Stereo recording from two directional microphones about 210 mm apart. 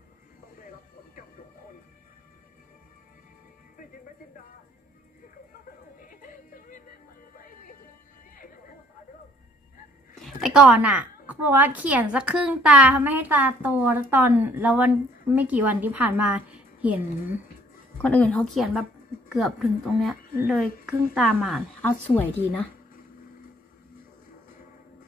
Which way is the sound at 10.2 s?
Centre (ahead or behind).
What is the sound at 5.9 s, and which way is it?
Music, 40° left (ahead or behind).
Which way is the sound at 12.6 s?
5° right (ahead or behind).